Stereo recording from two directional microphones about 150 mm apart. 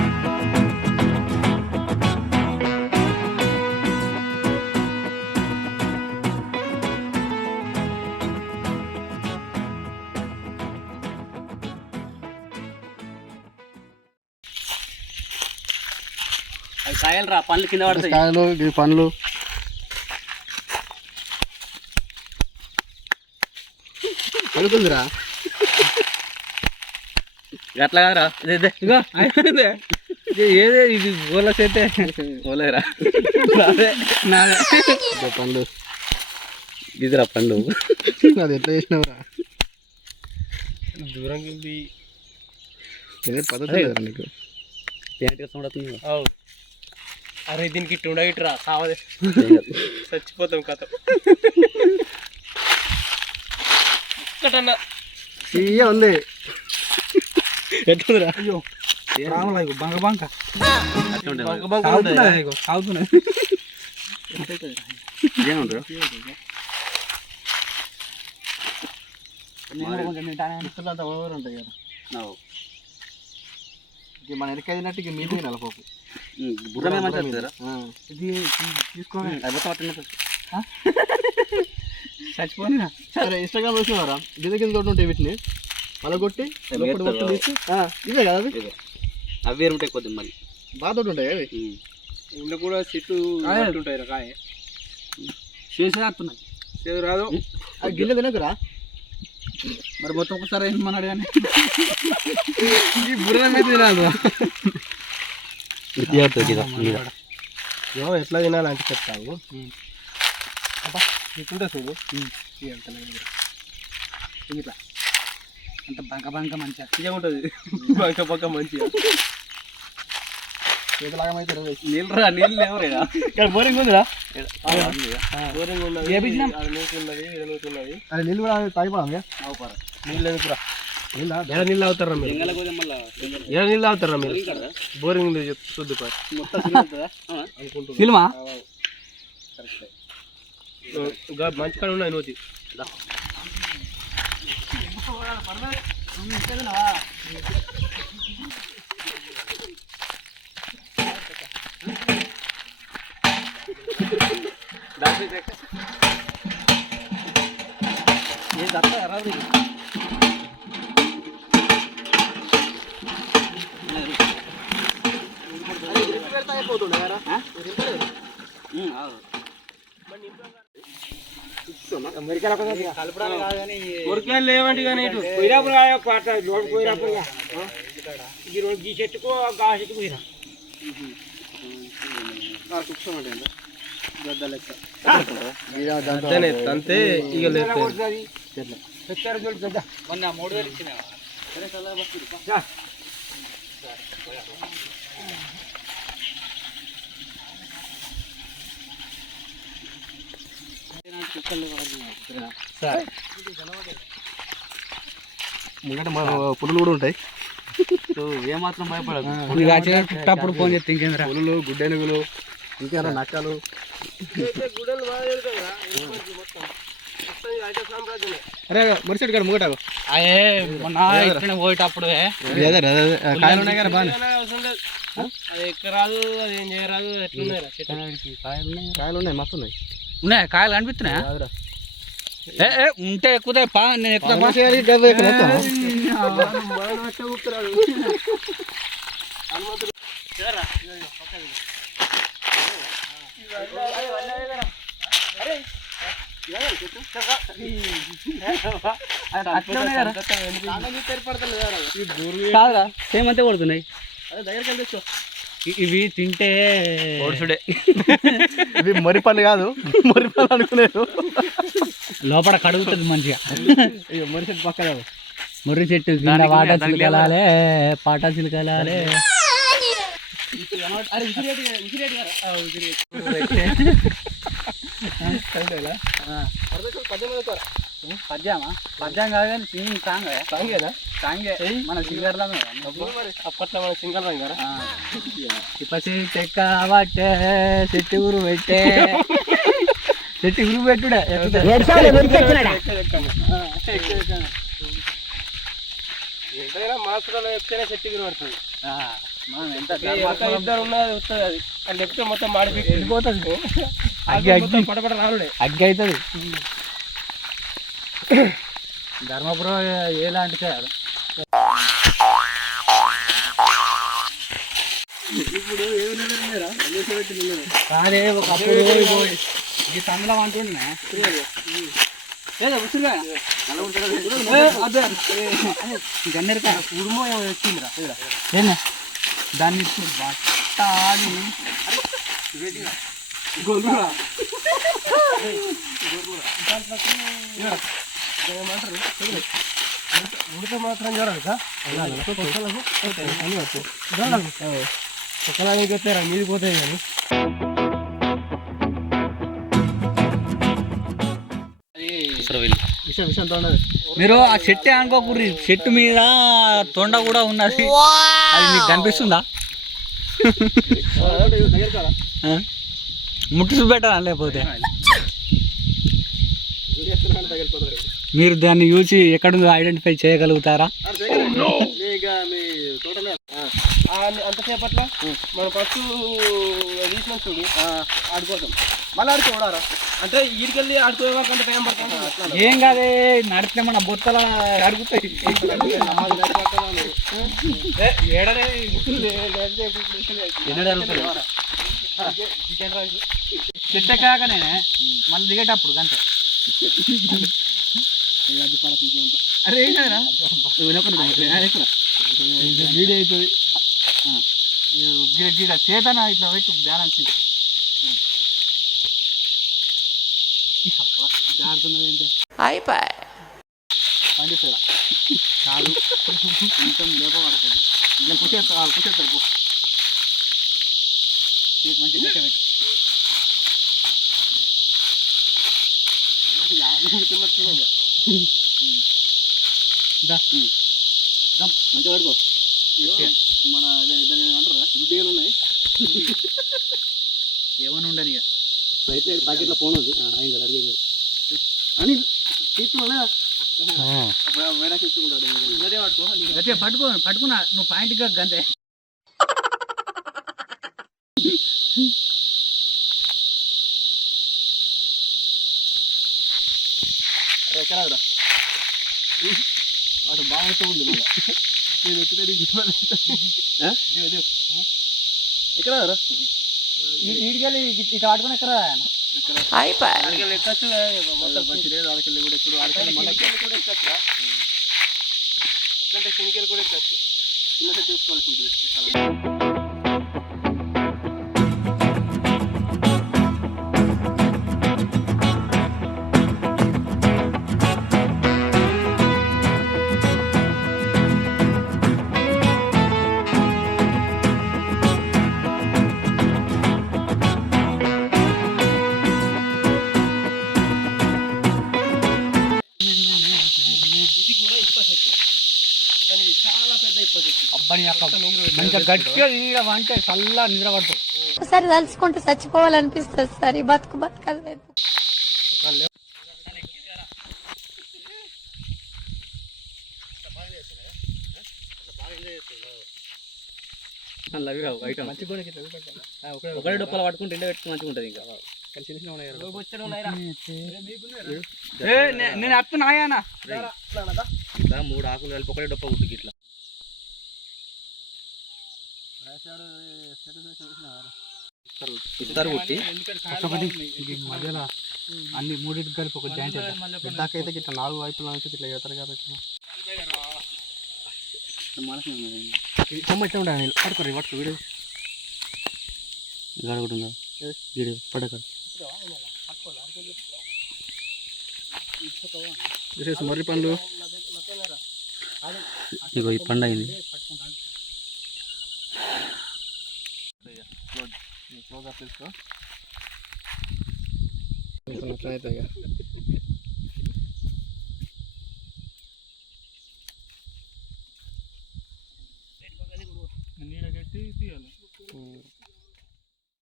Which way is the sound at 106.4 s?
10° right (ahead or behind).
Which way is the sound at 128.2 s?
5° left (ahead or behind).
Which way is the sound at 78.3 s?
15° left (ahead or behind).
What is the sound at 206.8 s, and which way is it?
Speech, 55° right (ahead or behind).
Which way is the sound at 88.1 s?
45° right (ahead or behind).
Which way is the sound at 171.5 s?
25° left (ahead or behind).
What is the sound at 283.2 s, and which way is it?
Speech, 45° right (ahead or behind).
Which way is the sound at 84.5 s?
30° right (ahead or behind).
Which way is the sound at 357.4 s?
20° right (ahead or behind).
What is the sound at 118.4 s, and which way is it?
Speech, 20° right (ahead or behind).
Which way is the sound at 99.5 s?
45° right (ahead or behind).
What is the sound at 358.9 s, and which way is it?
Speech, 35° right (ahead or behind).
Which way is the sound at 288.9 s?
40° right (ahead or behind).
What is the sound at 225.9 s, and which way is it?
Speech, 90° right.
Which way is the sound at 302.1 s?
45° right (ahead or behind).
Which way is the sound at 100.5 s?
35° right (ahead or behind).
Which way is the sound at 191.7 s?
45° left (ahead or behind).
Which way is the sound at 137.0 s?
40° left (ahead or behind).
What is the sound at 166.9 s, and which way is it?
Speech, 30° right (ahead or behind).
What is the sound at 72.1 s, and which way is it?
Speech, 15° right (ahead or behind).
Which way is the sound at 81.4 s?
15° right (ahead or behind).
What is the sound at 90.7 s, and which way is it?
Speech, 45° right (ahead or behind).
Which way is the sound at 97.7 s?
45° right (ahead or behind).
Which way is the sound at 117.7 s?
25° right (ahead or behind).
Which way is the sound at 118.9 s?
5° right (ahead or behind).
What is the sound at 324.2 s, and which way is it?
Speech, 25° right (ahead or behind).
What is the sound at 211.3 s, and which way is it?
Speech, 85° right.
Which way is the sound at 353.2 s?
40° left (ahead or behind).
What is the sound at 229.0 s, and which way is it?
Speech, 45° left (ahead or behind).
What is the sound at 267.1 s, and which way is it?
Speech, 35° left (ahead or behind).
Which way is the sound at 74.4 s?
45° right (ahead or behind).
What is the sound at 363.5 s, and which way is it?
Speech, 35° right (ahead or behind).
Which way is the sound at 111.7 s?
10° left (ahead or behind).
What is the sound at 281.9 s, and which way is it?
Speech, 25° right (ahead or behind).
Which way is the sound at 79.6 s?
5° right (ahead or behind).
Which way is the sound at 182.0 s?
15° left (ahead or behind).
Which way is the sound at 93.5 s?
30° right (ahead or behind).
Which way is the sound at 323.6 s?
10° right (ahead or behind).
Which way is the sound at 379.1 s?
25° right (ahead or behind).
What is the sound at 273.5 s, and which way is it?
Speech, centre (ahead or behind).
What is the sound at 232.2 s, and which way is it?
Speech, 30° right (ahead or behind).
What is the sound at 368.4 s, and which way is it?
Speech, 50° right (ahead or behind).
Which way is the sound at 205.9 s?
45° right (ahead or behind).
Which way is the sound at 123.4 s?
55° right (ahead or behind).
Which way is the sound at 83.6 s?
20° right (ahead or behind).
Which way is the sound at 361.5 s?
35° left (ahead or behind).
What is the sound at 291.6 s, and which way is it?
A man's voice, centre (ahead or behind).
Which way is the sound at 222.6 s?
90° right.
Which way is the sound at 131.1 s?
25° left (ahead or behind).